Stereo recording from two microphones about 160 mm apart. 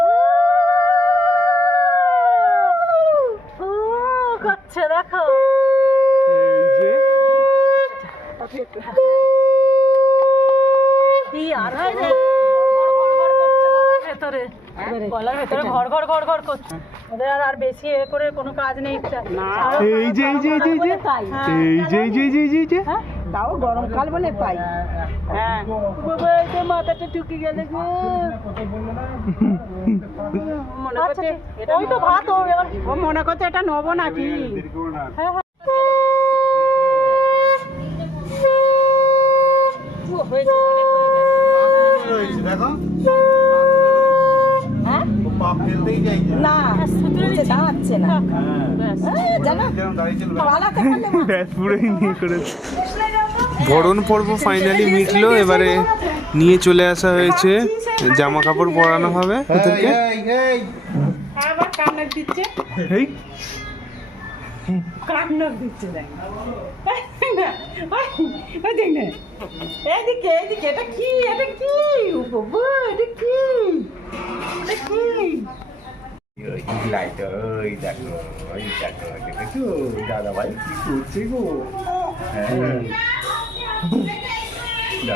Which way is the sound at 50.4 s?
35° left (ahead or behind).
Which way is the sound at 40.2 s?
25° left (ahead or behind).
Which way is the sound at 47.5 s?
35° left (ahead or behind).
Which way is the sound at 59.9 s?
90° right.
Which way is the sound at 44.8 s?
40° left (ahead or behind).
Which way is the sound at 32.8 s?
15° right (ahead or behind).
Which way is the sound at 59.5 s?
75° right (ahead or behind).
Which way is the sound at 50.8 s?
10° right (ahead or behind).